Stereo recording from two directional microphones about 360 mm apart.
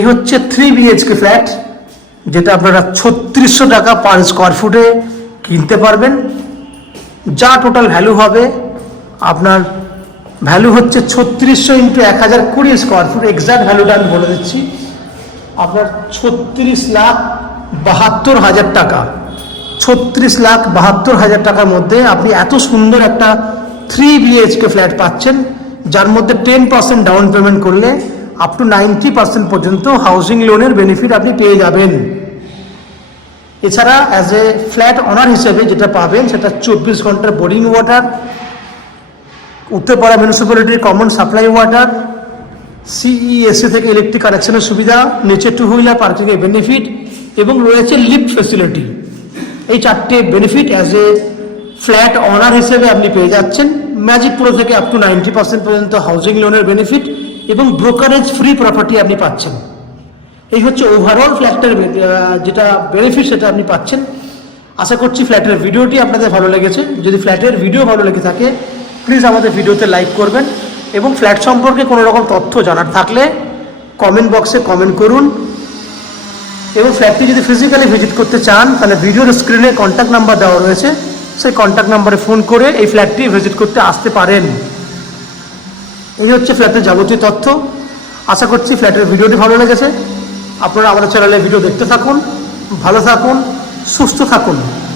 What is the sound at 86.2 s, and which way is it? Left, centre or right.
Speech, centre.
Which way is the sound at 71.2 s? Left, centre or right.
Centre.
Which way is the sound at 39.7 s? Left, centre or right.
Centre.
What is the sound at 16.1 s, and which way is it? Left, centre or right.
A man's voice, centre.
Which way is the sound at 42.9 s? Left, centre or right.
Centre.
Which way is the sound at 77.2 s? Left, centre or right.
Centre.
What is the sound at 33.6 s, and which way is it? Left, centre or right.
A man's voice, centre.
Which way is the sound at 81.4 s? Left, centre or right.
Centre.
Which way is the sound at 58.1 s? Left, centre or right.
Centre.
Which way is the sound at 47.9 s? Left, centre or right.
Centre.